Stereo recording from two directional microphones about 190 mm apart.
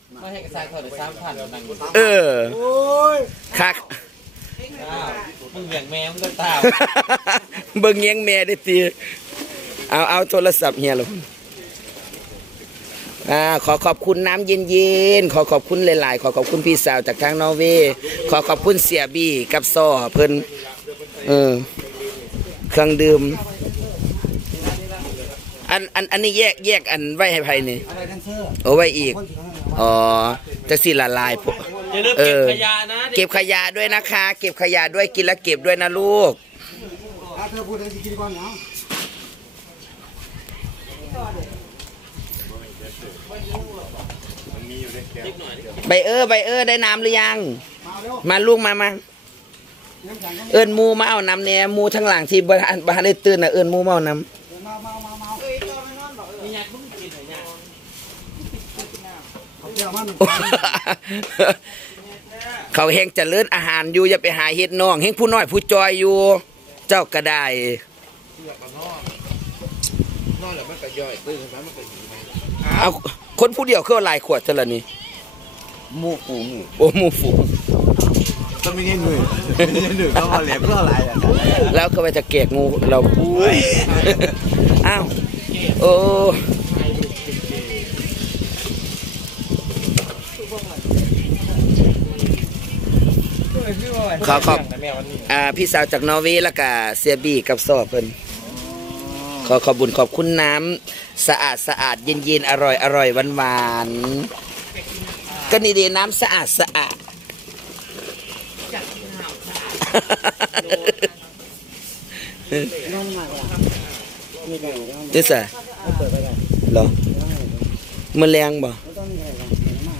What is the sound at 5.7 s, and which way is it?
Speech, 5° left (ahead or behind).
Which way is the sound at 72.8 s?
10° left (ahead or behind).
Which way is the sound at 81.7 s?
Centre (ahead or behind).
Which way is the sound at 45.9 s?
20° left (ahead or behind).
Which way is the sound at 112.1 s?
Centre (ahead or behind).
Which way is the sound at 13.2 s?
5° right (ahead or behind).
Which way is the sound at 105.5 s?
20° left (ahead or behind).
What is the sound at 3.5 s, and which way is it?
Speech, 10° left (ahead or behind).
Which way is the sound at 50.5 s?
20° left (ahead or behind).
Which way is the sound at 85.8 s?
10° left (ahead or behind).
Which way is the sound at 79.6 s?
5° left (ahead or behind).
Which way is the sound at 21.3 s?
20° left (ahead or behind).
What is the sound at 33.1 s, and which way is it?
Speech, centre (ahead or behind).